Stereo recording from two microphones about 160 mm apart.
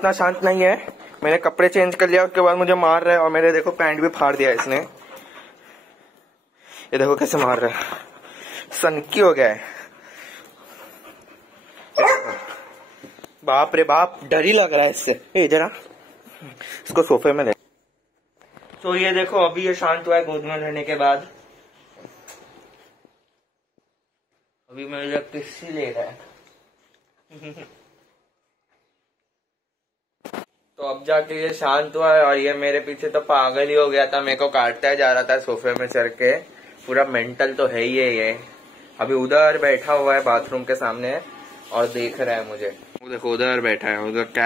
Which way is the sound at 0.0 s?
Centre (ahead or behind).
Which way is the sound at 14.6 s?
40° right (ahead or behind).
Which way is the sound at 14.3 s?
55° right (ahead or behind).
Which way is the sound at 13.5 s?
10° right (ahead or behind).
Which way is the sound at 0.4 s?
15° right (ahead or behind).